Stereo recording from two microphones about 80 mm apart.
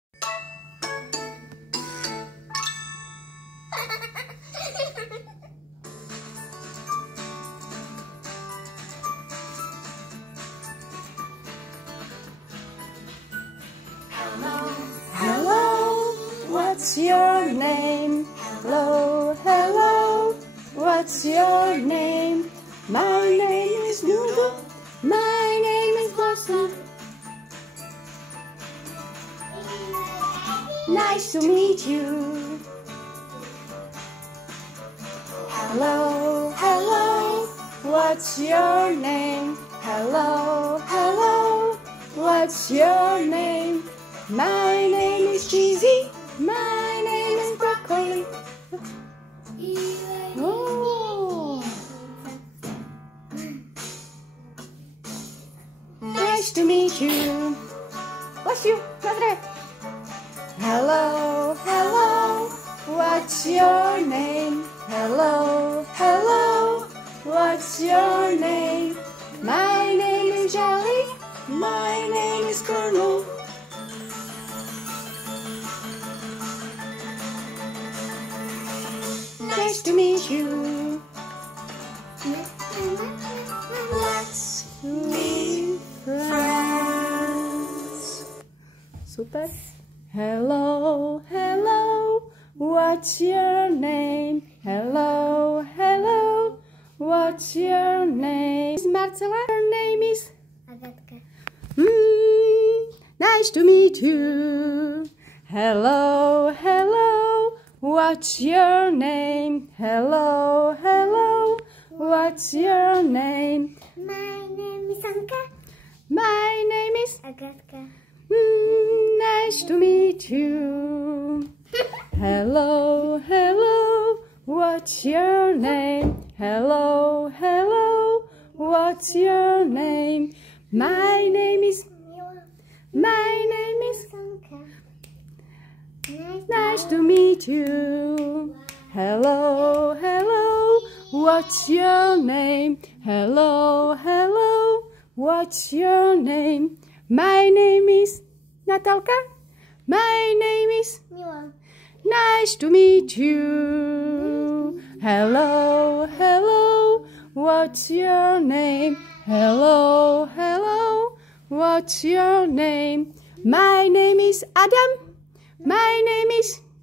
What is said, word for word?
What's your name? Hello, hello, what's your name? My name is Noodle, my name is Blossom. Nice to meet you. Hello, hello, what's your name? Hello, hello, what's your name? My name is Cheesy. My name is Broccoli. Oh. Nice to meet you. Bless you. Hello, hello, what's your name? Hello, hello, what's your name? My name is Jelly. My name is Colonel. Nice to meet you. Let's be friends. Super. Hello, hello, what's your name? Hello, hello, what's your name? Marcela, her name is Agatka. Mm, nice to meet you. Hello, hello, what's your name? Hello, hello, what's your name? My name is Anka. My name is Agatka. Mm, nice to meet you. Hello, hello, what's your name? Hello, hello, what's your name? My name is My name is Anka. Nice to meet you. Hello, hello, what's your name? Hello, hello, what's your name? My name is Natalka. My name is Mila. Nice to meet you. Hello, hello, what's your name? Hello, hello, what's your name? My name is Adam. My name is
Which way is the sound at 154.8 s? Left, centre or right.
Centre.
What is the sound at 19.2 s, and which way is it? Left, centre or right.
Child singing, left.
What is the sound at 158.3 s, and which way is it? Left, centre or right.
Music, left.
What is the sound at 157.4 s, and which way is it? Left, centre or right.
Female singing, left.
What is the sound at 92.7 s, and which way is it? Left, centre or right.
Female singing, left.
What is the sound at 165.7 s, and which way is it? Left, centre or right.
Child singing, centre.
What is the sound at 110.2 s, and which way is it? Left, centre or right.
Humming, left.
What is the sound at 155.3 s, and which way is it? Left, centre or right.
Music, left.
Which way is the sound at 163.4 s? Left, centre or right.
Left.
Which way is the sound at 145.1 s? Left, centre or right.
Left.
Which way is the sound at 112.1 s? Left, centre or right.
Left.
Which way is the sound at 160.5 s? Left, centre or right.
Centre.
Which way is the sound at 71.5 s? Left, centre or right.
Centre.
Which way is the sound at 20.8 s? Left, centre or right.
Left.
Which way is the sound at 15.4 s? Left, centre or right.
Left.